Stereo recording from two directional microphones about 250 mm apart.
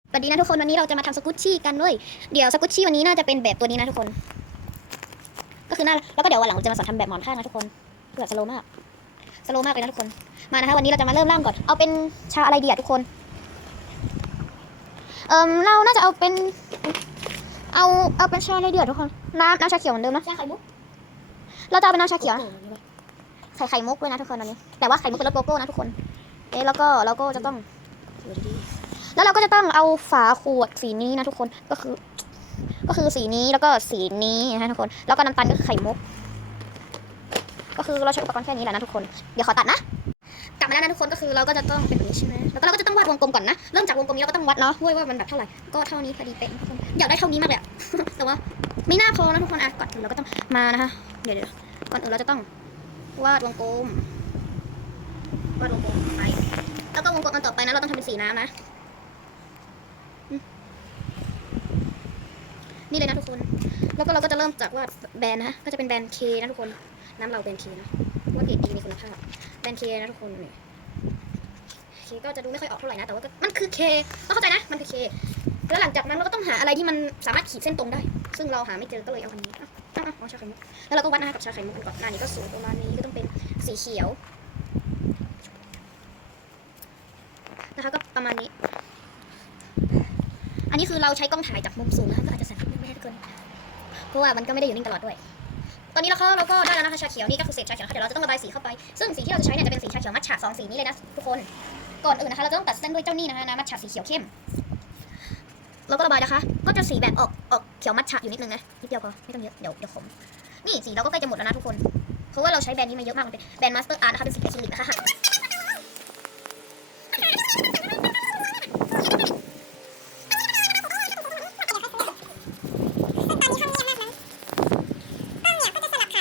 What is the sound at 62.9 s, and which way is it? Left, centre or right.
Speech, right.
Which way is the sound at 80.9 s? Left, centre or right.
Right.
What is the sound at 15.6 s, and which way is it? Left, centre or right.
A woman's voice, centre.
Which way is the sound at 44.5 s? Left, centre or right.
Left.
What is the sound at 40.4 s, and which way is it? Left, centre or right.
A woman's voice, left.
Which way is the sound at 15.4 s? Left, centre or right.
Centre.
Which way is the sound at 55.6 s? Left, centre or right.
Right.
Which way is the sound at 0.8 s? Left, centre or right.
Right.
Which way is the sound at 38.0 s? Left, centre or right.
Centre.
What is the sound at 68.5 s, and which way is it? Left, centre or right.
A woman's voice, right.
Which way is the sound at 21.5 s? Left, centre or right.
Centre.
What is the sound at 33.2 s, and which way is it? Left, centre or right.
A woman's voice, centre.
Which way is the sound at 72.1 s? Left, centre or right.
Right.